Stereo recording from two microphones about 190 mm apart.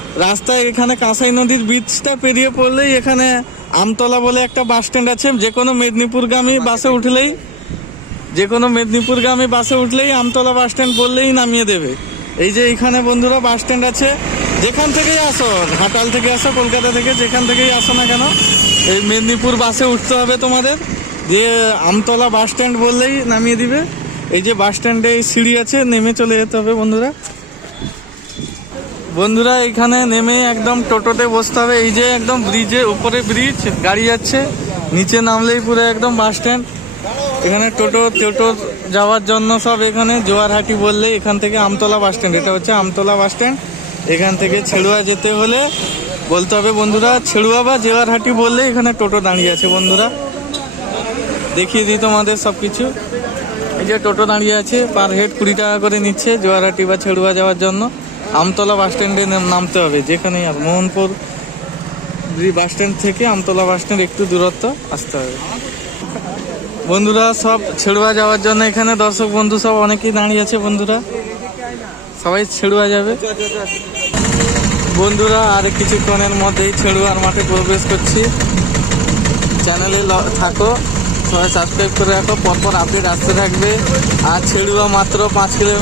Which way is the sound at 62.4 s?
45° left (ahead or behind).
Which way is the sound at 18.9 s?
25° left (ahead or behind).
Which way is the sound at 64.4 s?
35° left (ahead or behind).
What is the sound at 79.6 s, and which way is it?
Speech, 25° left (ahead or behind).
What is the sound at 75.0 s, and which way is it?
Speech, 25° left (ahead or behind).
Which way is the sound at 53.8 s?
20° left (ahead or behind).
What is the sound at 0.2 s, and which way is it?
Speech, 40° left (ahead or behind).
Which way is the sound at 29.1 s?
25° left (ahead or behind).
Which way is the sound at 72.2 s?
20° left (ahead or behind).